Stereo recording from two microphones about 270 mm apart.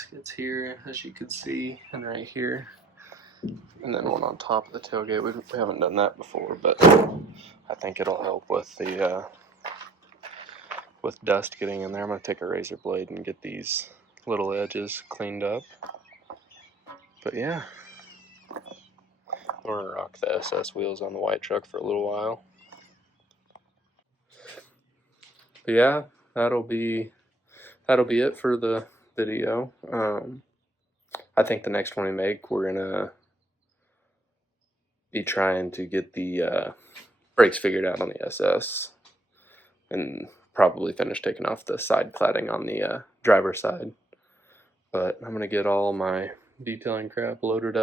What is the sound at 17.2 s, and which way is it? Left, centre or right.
Speech, centre.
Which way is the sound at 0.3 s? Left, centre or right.
Centre.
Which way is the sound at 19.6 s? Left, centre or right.
Centre.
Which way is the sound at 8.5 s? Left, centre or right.
Centre.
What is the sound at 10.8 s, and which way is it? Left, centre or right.
Speech, centre.